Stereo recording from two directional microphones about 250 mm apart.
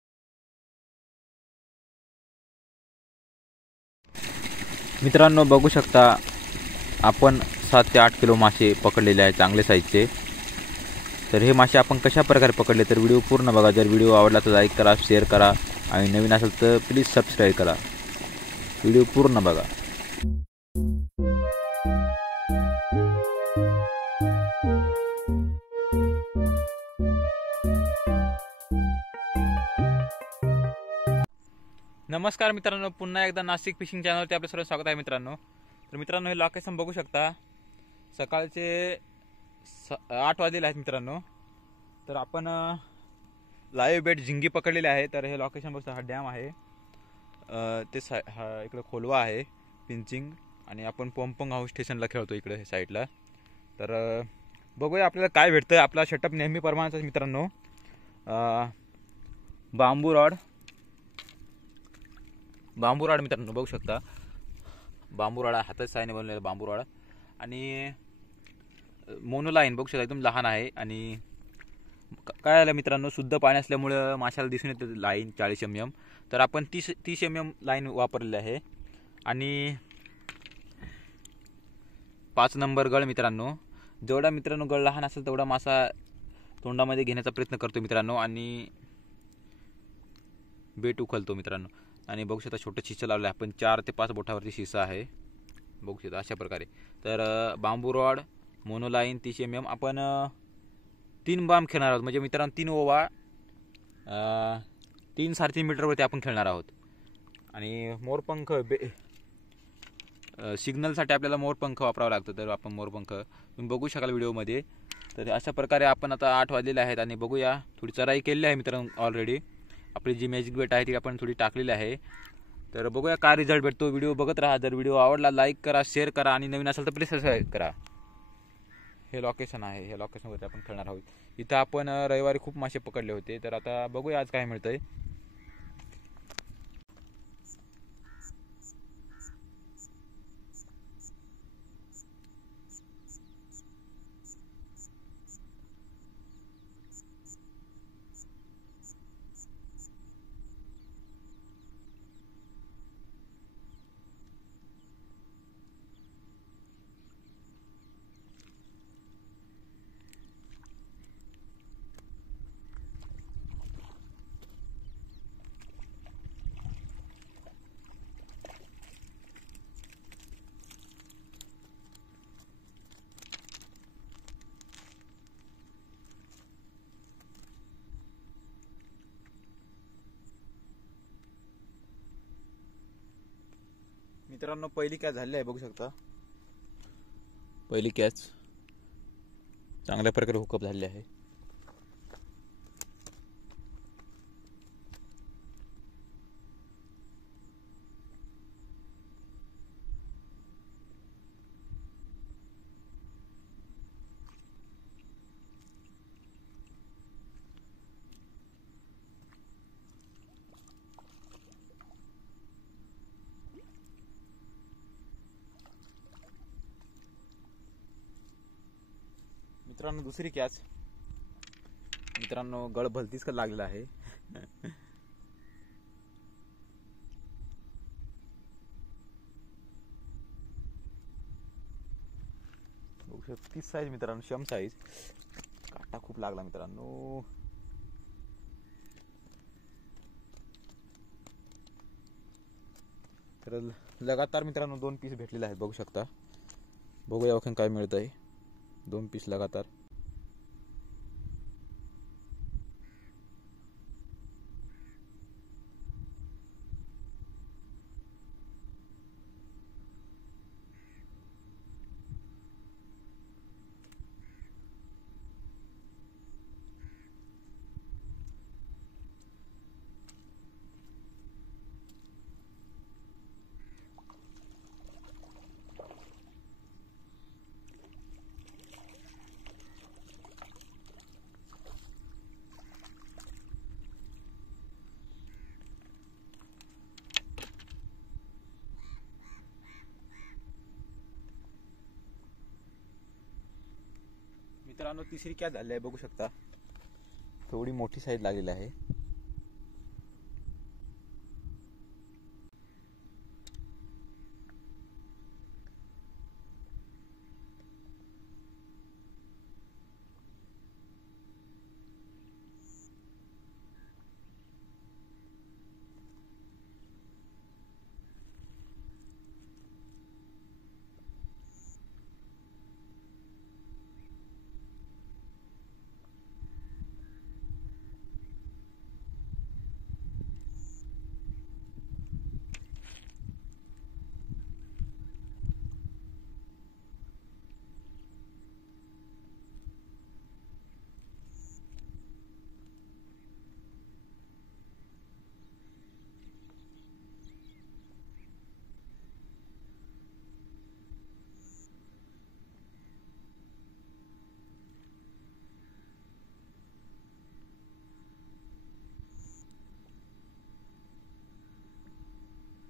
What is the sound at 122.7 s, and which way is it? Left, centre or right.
Speech, centre.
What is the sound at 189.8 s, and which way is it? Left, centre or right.
A man's voice, left.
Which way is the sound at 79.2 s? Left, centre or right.
Centre.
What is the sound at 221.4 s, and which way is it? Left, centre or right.
Coin, centre.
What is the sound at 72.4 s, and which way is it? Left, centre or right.
Speech, centre.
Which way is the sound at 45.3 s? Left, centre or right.
Centre.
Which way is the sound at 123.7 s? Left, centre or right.
Centre.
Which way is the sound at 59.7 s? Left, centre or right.
Centre.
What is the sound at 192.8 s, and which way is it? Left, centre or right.
Vehicle, centre.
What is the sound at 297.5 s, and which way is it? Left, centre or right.
Speech, centre.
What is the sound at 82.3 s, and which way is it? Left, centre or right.
Speech, centre.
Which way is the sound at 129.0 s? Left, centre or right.
Centre.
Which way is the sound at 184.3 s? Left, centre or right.
Centre.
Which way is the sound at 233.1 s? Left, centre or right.
Centre.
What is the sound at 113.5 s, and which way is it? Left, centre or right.
Speech, centre.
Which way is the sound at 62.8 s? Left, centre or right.
Centre.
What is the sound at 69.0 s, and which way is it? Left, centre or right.
Speech, centre.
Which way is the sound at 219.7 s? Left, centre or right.
Centre.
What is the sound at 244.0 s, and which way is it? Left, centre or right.
Speech, centre.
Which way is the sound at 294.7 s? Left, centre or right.
Centre.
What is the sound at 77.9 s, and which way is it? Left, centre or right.
Speech, centre.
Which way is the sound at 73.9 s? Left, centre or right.
Centre.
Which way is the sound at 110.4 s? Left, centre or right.
Centre.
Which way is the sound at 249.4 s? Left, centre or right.
Centre.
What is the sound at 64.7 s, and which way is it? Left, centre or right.
Speech, centre.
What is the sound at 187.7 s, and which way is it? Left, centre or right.
A man's voice, left.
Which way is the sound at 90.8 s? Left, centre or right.
Centre.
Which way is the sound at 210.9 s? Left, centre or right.
Right.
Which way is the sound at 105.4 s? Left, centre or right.
Centre.